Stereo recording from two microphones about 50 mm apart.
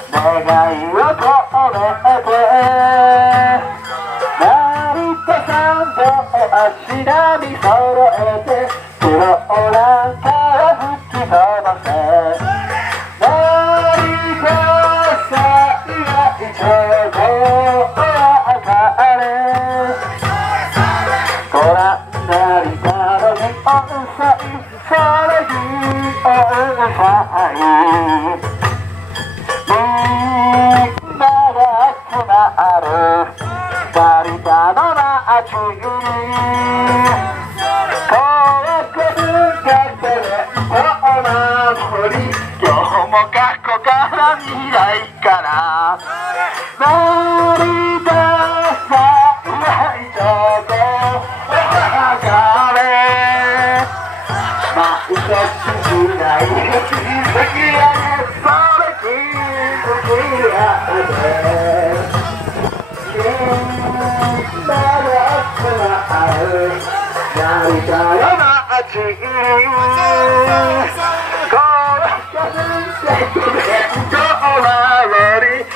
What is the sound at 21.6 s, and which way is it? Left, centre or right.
Music, left.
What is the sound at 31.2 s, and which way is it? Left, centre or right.
Music, left.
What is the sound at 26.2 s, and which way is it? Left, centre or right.
Music, centre.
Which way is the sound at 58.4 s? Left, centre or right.
Right.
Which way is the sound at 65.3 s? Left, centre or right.
Right.